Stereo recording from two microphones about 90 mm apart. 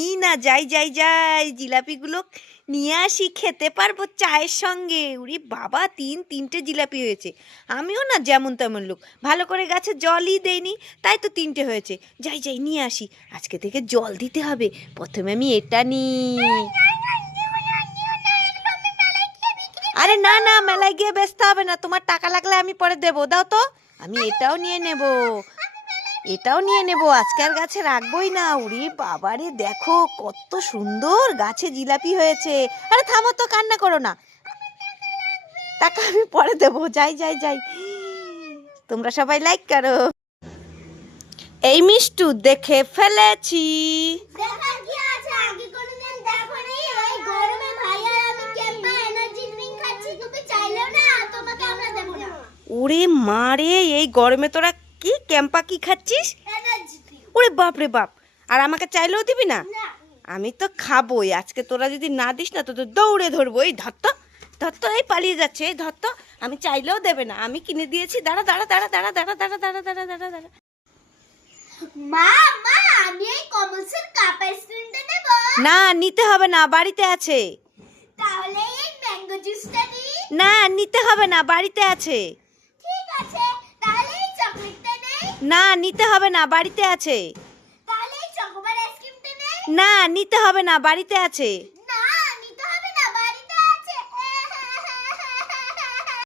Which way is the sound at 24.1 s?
30° right (ahead or behind).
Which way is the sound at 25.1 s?
30° right (ahead or behind).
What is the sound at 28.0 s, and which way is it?
Speech, 25° right (ahead or behind).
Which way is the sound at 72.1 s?
30° right (ahead or behind).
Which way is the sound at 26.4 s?
20° right (ahead or behind).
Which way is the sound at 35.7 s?
35° right (ahead or behind).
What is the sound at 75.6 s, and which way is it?
Speech, 5° left (ahead or behind).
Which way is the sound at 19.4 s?
30° right (ahead or behind).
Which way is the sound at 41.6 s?
Centre (ahead or behind).